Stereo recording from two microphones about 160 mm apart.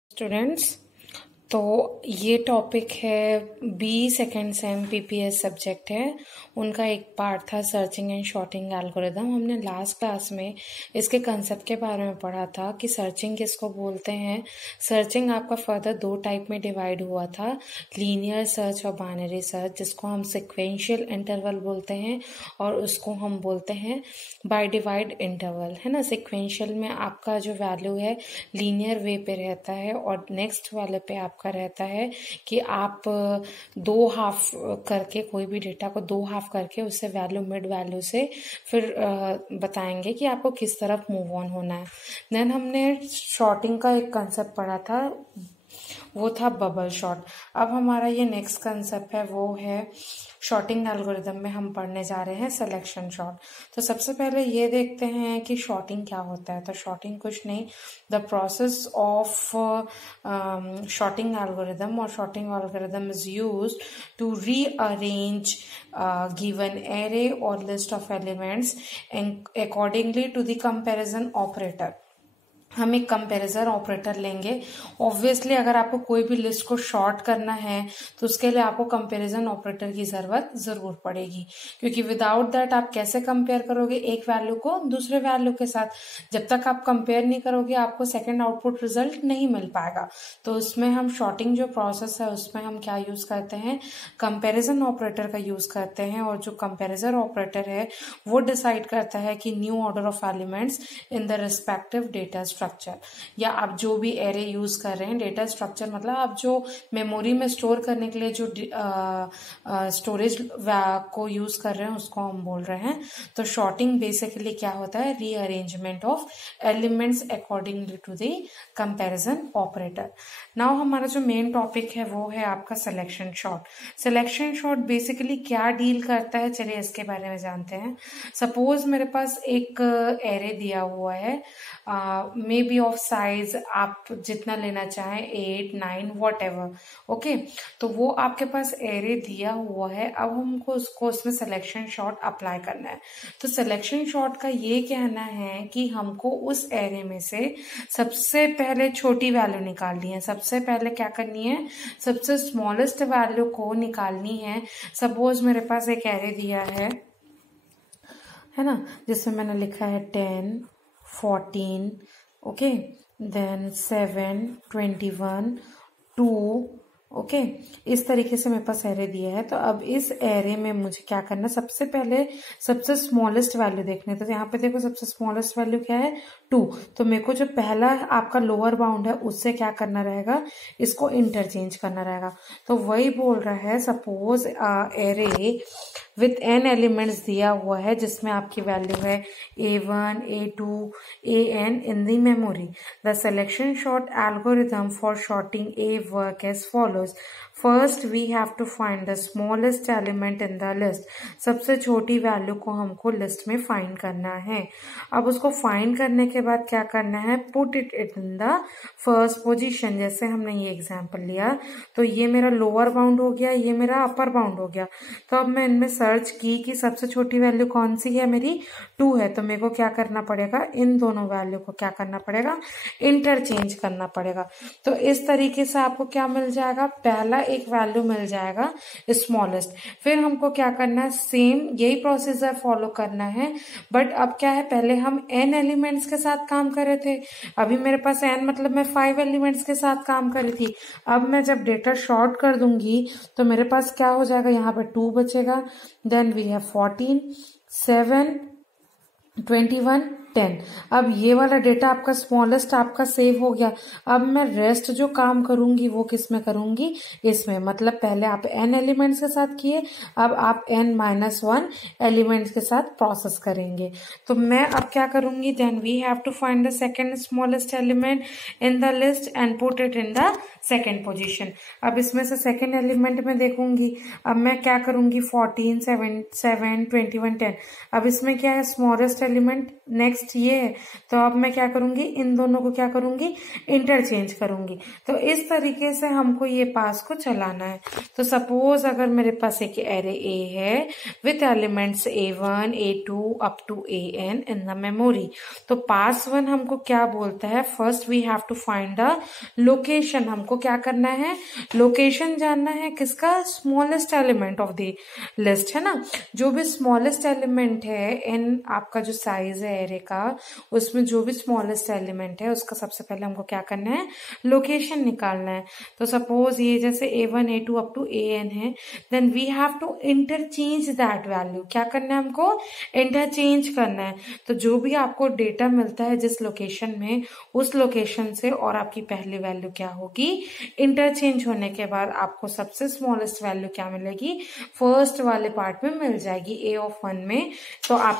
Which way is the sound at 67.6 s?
Centre (ahead or behind).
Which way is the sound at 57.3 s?
Centre (ahead or behind).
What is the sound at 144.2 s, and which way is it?
A woman's voice, 20° left (ahead or behind).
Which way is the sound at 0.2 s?
Centre (ahead or behind).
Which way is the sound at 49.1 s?
10° left (ahead or behind).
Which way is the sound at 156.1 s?
20° left (ahead or behind).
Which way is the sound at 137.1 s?
5° left (ahead or behind).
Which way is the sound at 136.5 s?
20° left (ahead or behind).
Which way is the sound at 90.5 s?
Centre (ahead or behind).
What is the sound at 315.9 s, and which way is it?
A woman's voice, centre (ahead or behind).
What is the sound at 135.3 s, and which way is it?
A woman's voice, 5° left (ahead or behind).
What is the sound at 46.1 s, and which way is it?
Speech, centre (ahead or behind).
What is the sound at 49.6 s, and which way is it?
Speech, centre (ahead or behind).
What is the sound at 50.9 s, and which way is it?
A woman's voice, centre (ahead or behind).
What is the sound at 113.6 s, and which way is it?
A woman's voice, centre (ahead or behind).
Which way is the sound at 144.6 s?
Centre (ahead or behind).